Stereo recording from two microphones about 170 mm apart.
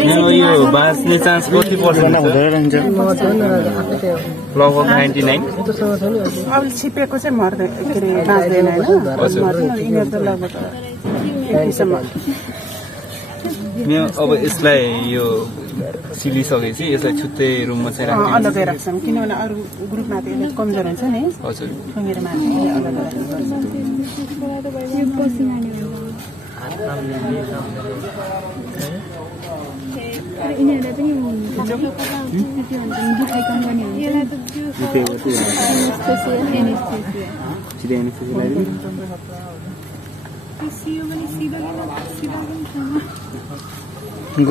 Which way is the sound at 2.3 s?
55° left (ahead or behind).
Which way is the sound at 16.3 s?
30° left (ahead or behind).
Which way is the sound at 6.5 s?
15° right (ahead or behind).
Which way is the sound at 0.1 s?
35° left (ahead or behind).